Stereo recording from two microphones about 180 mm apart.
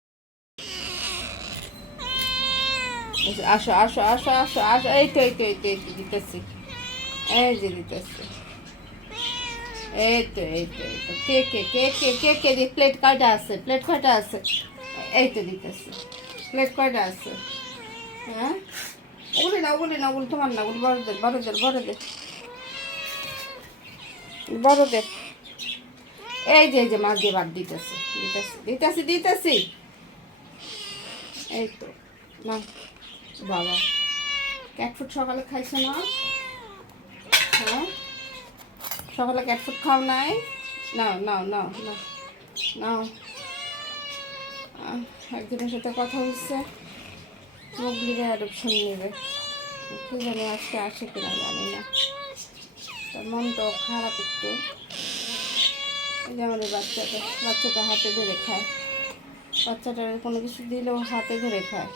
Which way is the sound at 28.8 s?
30° left (ahead or behind).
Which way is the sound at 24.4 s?
30° left (ahead or behind).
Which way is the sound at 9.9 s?
30° left (ahead or behind).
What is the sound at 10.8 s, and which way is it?
A child's voice, centre (ahead or behind).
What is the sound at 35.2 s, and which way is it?
Speech, 35° left (ahead or behind).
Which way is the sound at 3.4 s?
35° left (ahead or behind).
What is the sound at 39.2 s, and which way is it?
Speech, 30° left (ahead or behind).